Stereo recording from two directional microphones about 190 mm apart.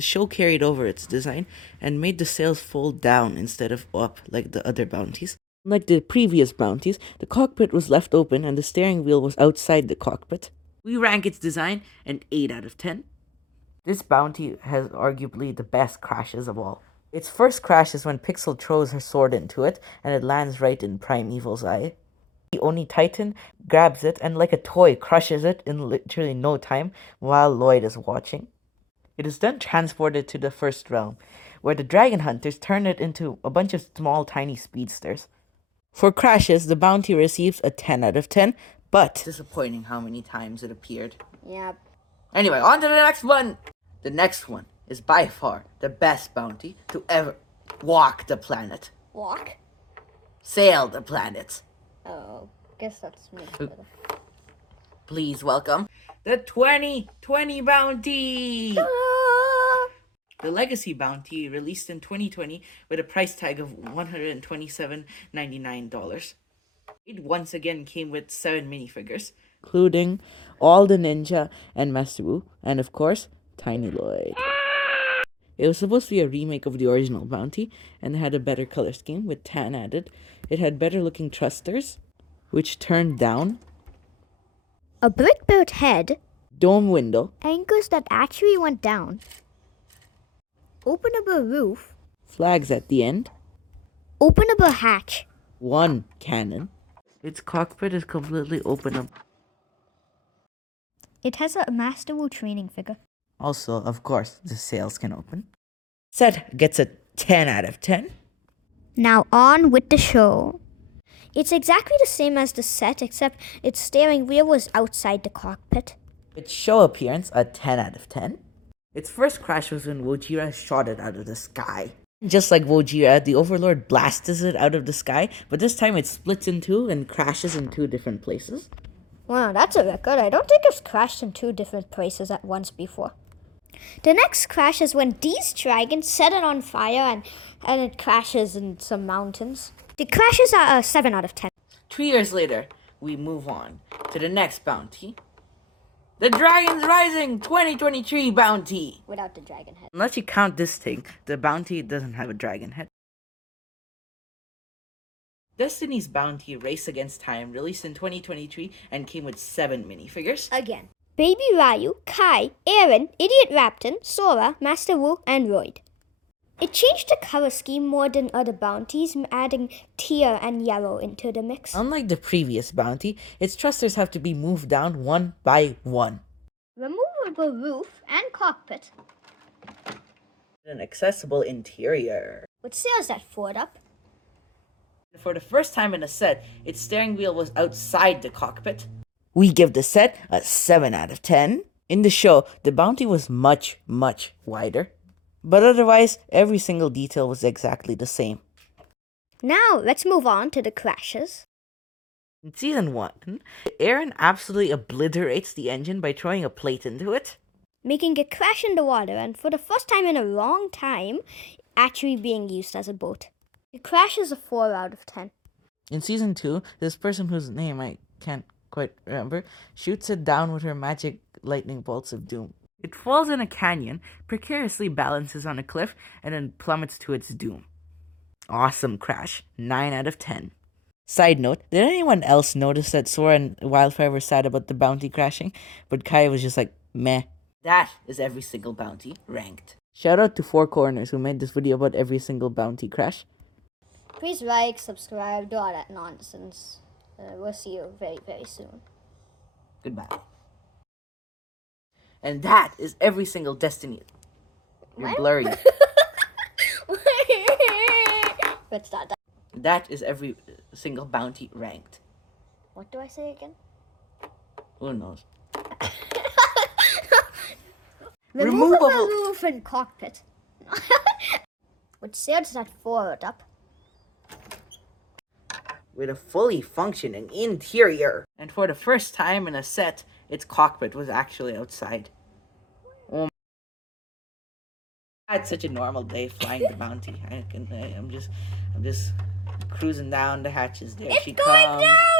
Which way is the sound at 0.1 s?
40° left (ahead or behind).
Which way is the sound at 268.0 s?
35° right (ahead or behind).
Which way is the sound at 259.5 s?
25° left (ahead or behind).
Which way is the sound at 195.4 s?
40° left (ahead or behind).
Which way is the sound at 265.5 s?
20° right (ahead or behind).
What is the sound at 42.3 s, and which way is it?
Speech, 20° left (ahead or behind).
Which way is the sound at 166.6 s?
45° left (ahead or behind).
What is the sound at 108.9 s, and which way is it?
Speech, 55° left (ahead or behind).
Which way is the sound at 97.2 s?
Centre (ahead or behind).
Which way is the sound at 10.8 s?
5° left (ahead or behind).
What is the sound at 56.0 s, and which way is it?
Speech, 40° left (ahead or behind).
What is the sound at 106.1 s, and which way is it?
A woman's voice, 40° left (ahead or behind).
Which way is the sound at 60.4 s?
40° left (ahead or behind).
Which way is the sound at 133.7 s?
45° left (ahead or behind).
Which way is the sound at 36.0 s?
45° left (ahead or behind).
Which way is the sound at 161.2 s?
40° left (ahead or behind).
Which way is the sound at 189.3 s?
40° left (ahead or behind).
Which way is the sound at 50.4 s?
20° left (ahead or behind).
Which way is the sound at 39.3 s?
20° left (ahead or behind).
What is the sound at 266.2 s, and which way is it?
Laughter, 20° right (ahead or behind).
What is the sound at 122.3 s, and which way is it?
Speech, 40° left (ahead or behind).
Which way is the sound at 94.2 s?
40° left (ahead or behind).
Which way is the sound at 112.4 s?
50° left (ahead or behind).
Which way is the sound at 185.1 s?
30° left (ahead or behind).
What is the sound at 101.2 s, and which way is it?
A woman's voice, 35° left (ahead or behind).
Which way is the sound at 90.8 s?
45° left (ahead or behind).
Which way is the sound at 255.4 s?
20° right (ahead or behind).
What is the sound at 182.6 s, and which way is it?
A woman's voice, 25° right (ahead or behind).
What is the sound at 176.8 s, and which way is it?
Speech, 25° right (ahead or behind).